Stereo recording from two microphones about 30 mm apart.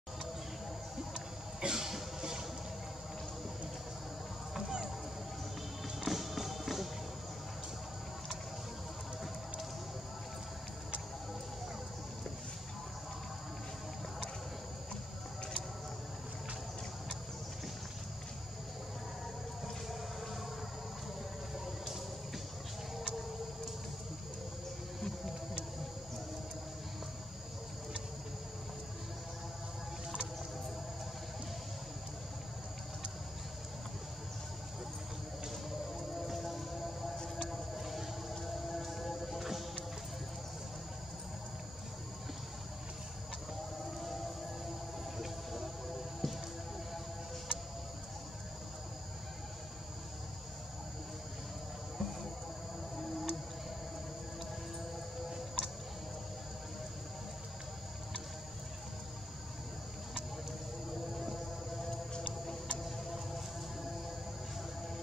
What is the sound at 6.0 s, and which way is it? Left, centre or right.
Music, centre.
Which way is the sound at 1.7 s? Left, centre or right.
Centre.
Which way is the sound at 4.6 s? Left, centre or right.
Centre.